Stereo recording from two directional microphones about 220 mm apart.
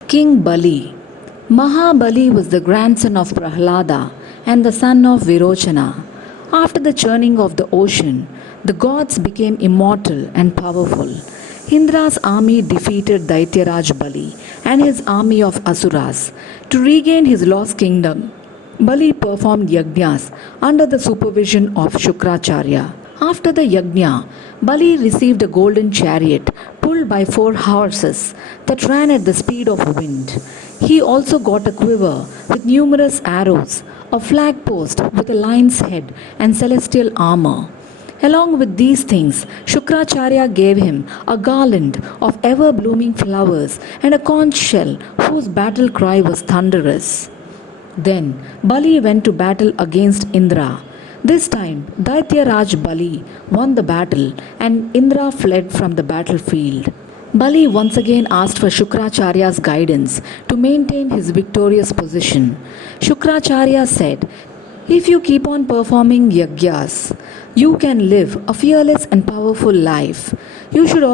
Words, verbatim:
King Bali. Mahabali was the grandson of Prahlada and the son of Virochana. After the churning of the ocean, the gods became immortal and powerful. Indra's army defeated Daityaraj Bali and his army of Asuras. To regain his lost kingdom, Bali performed yajnas under the supervision of Shukracharya. After the yajna, Bali received a golden chariot pulled by four horses that ran at the speed of wind. He also got a quiver with numerous arrows, a flag post with a lion's head and celestial armor. Along with these things, Shukracharya gave him a garland of ever-blooming flowers and a conch shell whose battle cry was thunderous. Then Bali went to battle against Indra. This time, Daityaraj Bali won the battle and Indra fled from the battlefield. Bali once again asked for Shukracharya's guidance to maintain his victorious position. Shukracharya said, "If you keep on performing yajnas, you can live a fearless and powerful life. You should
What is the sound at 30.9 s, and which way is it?
A woman's voice, 40° left (ahead or behind).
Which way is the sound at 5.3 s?
35° left (ahead or behind).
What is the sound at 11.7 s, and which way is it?
A woman's voice, 35° left (ahead or behind).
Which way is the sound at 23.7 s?
30° left (ahead or behind).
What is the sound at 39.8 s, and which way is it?
A woman's voice, 35° left (ahead or behind).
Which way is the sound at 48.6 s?
25° left (ahead or behind).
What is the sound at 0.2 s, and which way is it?
A woman's voice, 25° left (ahead or behind).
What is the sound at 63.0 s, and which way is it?
Speech, 35° left (ahead or behind).